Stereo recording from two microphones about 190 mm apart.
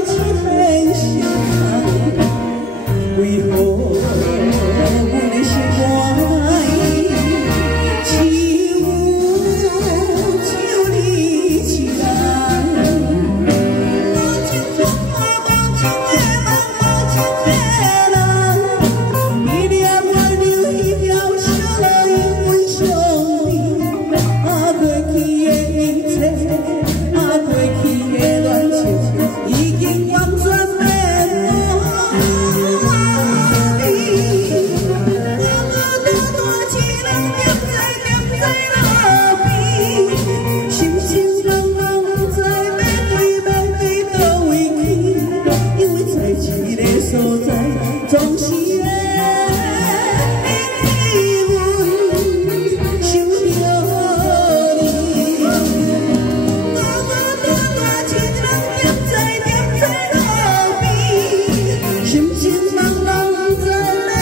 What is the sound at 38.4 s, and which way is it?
Music, 50° right (ahead or behind).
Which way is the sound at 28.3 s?
50° right (ahead or behind).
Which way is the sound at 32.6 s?
50° right (ahead or behind).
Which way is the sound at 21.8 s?
45° right (ahead or behind).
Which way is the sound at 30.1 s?
50° right (ahead or behind).